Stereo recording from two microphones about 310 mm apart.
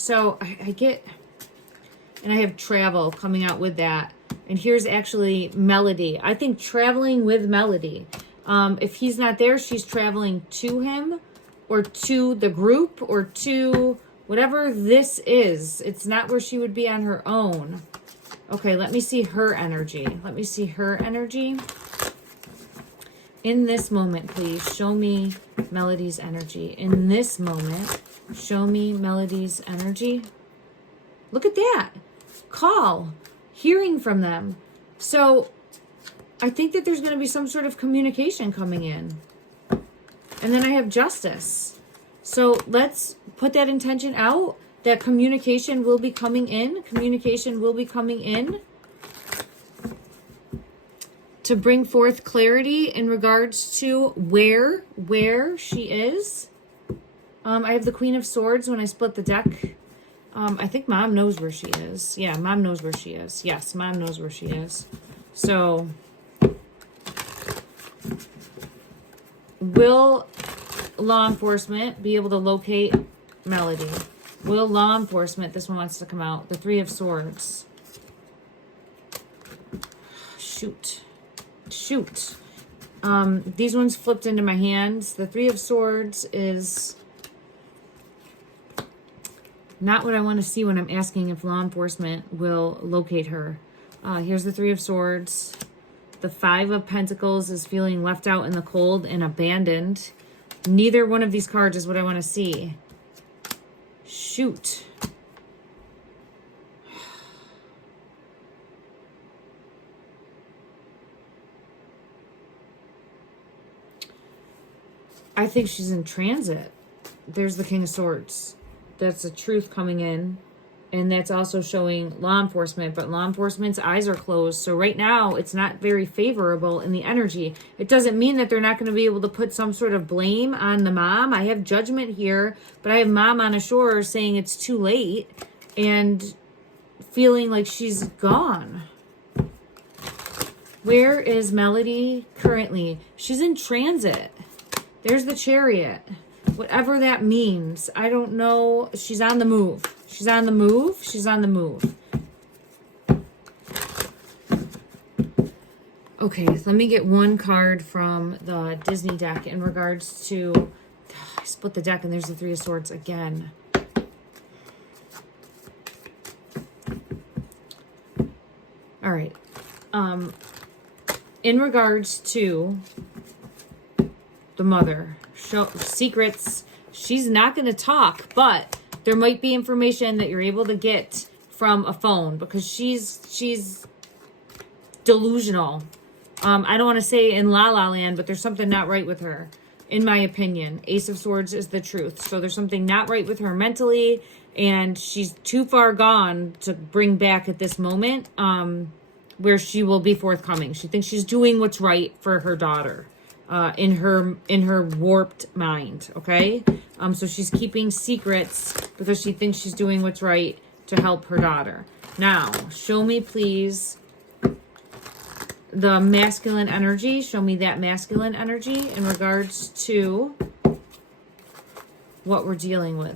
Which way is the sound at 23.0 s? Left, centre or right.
Centre.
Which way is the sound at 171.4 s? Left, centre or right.
Centre.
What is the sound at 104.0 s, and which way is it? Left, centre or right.
Speech, right.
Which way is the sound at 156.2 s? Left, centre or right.
Right.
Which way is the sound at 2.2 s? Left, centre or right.
Centre.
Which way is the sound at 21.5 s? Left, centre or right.
Centre.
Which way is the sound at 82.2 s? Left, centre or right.
Centre.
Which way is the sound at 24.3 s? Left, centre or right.
Centre.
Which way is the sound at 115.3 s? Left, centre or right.
Centre.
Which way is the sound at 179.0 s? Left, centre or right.
Centre.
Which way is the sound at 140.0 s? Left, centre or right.
Centre.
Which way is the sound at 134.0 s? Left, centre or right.
Centre.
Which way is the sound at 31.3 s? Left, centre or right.
Centre.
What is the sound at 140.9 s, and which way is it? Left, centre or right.
Speech, centre.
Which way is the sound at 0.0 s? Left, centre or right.
Centre.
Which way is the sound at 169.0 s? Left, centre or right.
Centre.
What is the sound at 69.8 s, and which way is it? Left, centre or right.
Speech, centre.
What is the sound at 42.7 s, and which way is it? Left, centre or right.
Speech, centre.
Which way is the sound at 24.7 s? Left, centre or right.
Centre.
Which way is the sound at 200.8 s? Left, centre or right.
Right.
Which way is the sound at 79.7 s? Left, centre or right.
Centre.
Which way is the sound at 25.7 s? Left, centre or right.
Centre.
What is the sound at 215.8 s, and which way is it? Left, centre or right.
Speech, centre.